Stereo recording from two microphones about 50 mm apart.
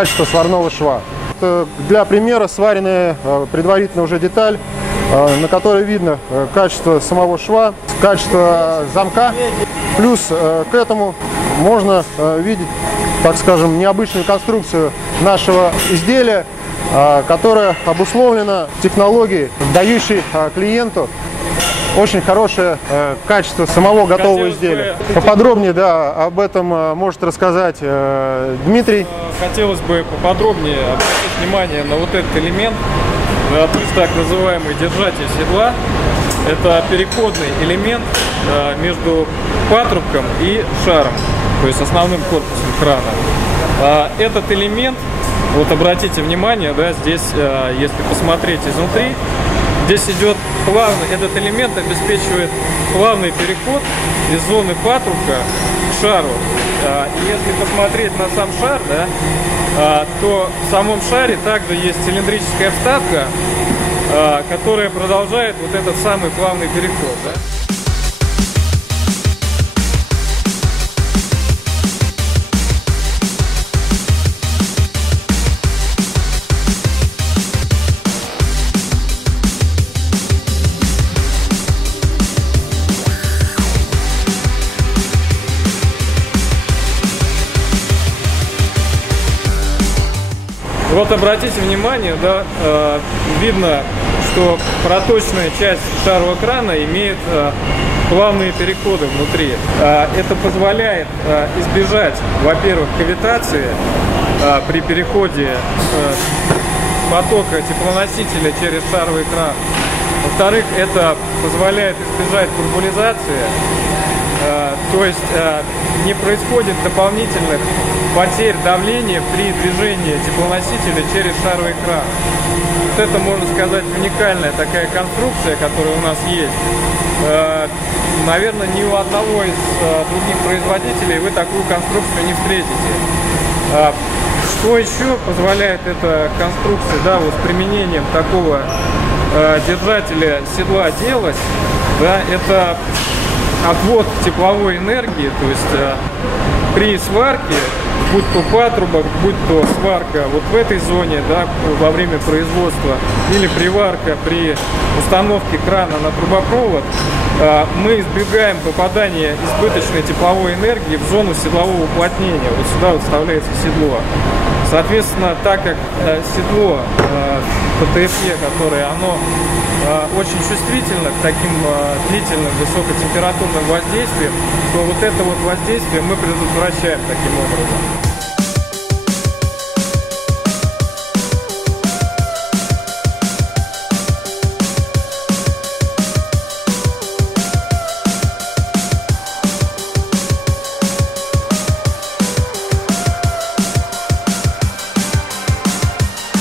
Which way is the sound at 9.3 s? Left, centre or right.
Centre.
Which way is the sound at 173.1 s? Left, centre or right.
Right.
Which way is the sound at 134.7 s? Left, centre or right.
Right.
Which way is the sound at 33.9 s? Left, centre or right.
Right.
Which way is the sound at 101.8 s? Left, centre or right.
Right.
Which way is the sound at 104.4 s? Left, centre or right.
Right.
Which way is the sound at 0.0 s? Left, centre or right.
Left.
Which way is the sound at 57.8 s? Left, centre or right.
Right.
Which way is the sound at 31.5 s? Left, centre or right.
Right.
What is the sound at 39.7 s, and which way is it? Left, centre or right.
Speech, right.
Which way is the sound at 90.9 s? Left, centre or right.
Right.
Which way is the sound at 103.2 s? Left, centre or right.
Right.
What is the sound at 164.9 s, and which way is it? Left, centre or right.
Speech, right.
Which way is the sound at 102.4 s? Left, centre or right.
Right.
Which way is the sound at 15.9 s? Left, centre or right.
Left.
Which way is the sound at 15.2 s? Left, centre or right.
Left.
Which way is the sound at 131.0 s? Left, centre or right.
Right.